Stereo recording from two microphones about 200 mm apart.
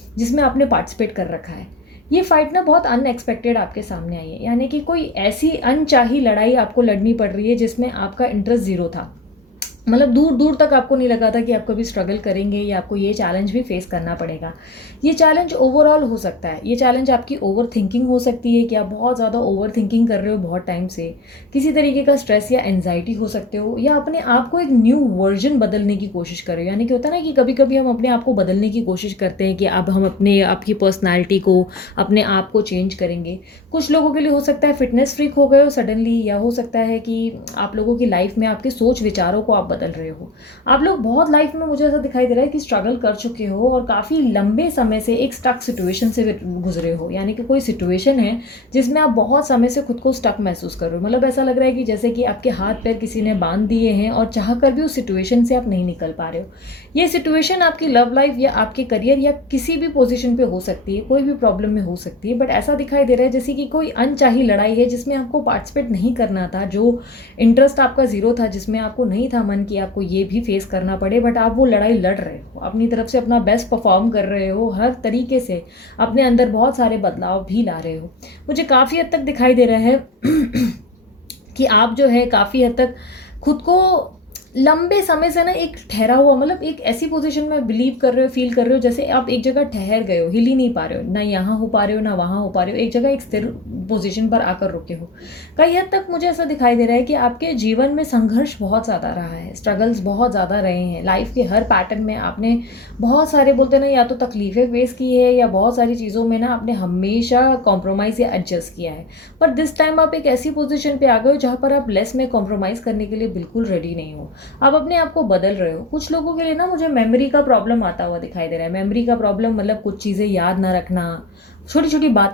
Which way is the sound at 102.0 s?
55° left (ahead or behind).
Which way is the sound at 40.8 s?
55° left (ahead or behind).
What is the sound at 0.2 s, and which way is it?
A woman's voice, 55° left (ahead or behind).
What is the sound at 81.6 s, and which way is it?
A woman's voice, 55° left (ahead or behind).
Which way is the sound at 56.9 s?
55° left (ahead or behind).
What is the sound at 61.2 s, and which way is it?
A woman's voice, 55° left (ahead or behind).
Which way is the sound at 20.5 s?
55° left (ahead or behind).